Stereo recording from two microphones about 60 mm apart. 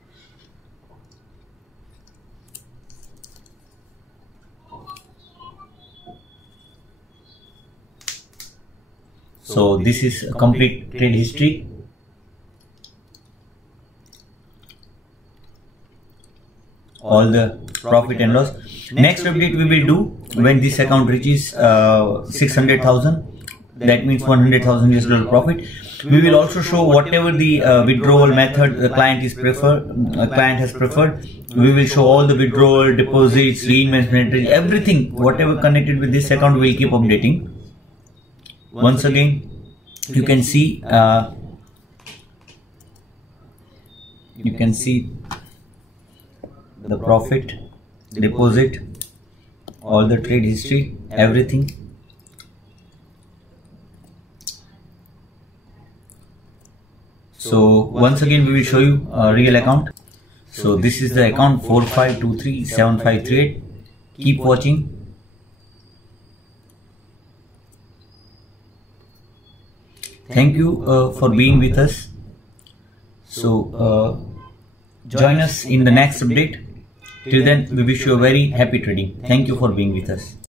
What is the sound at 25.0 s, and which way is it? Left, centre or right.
Speech, left.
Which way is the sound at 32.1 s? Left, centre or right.
Left.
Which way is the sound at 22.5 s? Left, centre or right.
Left.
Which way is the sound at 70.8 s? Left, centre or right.
Left.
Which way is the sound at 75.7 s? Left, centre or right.
Left.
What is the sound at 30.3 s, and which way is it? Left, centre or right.
Speech, left.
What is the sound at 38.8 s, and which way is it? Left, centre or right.
Speech, left.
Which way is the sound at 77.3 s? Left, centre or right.
Left.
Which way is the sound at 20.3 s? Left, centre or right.
Left.